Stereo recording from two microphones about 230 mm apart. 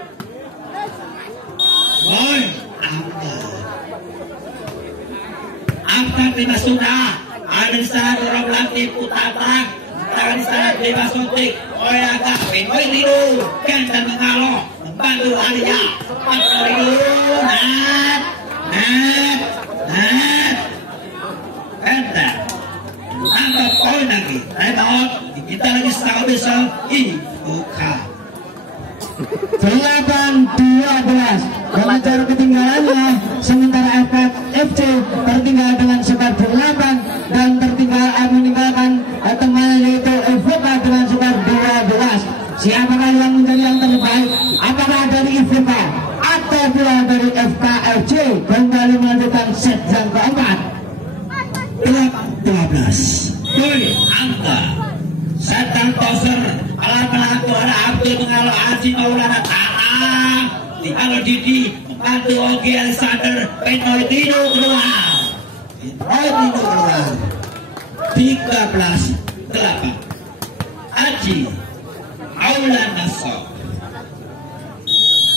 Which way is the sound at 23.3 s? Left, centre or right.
Right.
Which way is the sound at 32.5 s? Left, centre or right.
Right.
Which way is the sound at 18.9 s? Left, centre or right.
Right.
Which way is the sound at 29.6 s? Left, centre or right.
Right.